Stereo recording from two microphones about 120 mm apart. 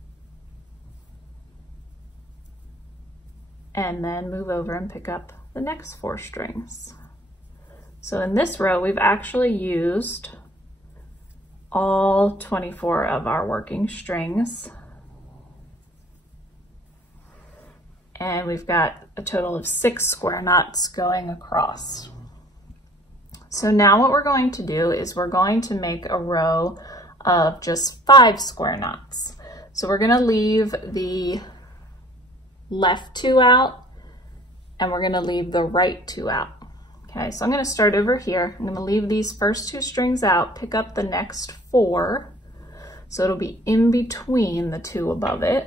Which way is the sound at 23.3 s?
30° left (ahead or behind).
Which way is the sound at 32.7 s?
40° left (ahead or behind).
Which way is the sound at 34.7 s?
35° left (ahead or behind).